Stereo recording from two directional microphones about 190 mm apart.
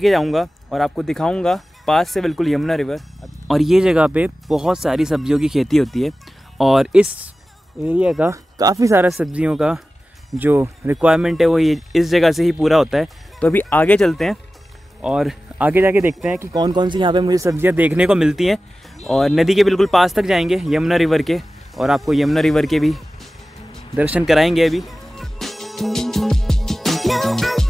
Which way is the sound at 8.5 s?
20° right (ahead or behind).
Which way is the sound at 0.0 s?
Centre (ahead or behind).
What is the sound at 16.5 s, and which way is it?
Speech, 25° right (ahead or behind).